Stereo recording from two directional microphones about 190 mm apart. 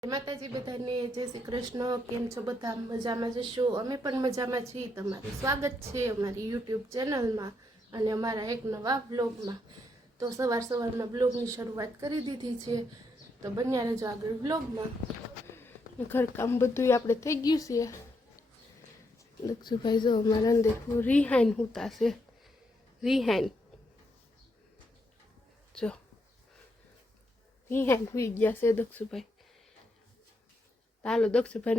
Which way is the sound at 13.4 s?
20° right (ahead or behind).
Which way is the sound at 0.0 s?
20° right (ahead or behind).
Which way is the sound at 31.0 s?
5° left (ahead or behind).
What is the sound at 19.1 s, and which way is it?
Speech, 20° left (ahead or behind).